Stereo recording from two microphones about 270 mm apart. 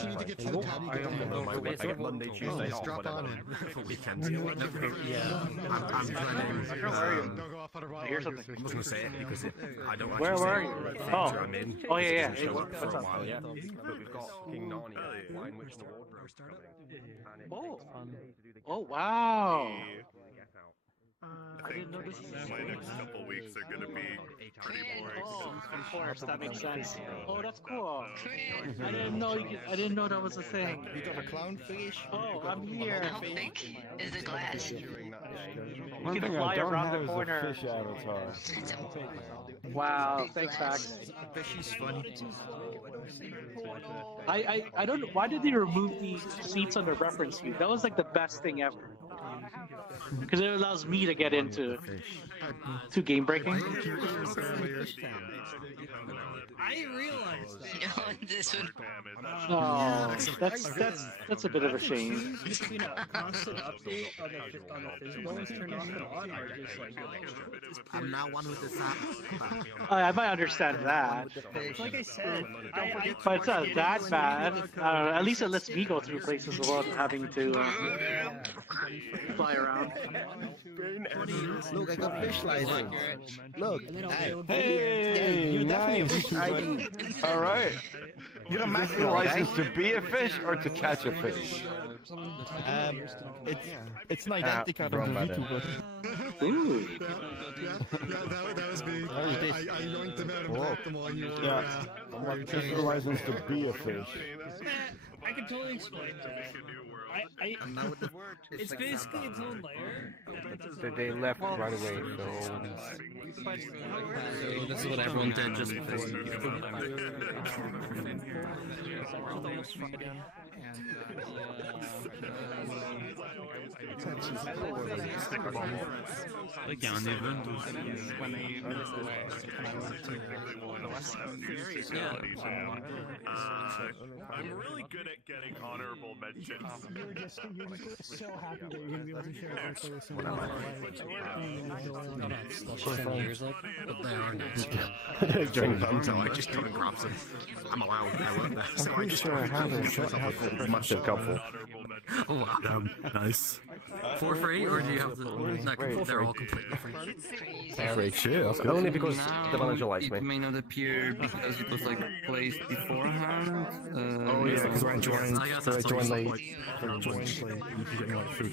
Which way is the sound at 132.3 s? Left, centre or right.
Left.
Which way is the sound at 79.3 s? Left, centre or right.
Right.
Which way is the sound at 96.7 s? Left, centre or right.
Right.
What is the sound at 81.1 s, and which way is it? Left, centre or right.
Speech, left.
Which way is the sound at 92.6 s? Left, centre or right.
Left.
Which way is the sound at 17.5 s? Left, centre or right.
Centre.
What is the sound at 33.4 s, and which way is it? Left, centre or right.
Speech, centre.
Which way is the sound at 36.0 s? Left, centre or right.
Centre.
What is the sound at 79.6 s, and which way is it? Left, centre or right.
Speech, right.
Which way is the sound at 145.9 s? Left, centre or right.
Left.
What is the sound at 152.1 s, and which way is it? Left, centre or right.
A man's voice, right.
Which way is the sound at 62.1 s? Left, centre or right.
Left.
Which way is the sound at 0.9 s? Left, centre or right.
Centre.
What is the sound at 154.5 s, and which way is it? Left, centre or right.
A man's voice, right.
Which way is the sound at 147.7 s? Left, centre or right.
Left.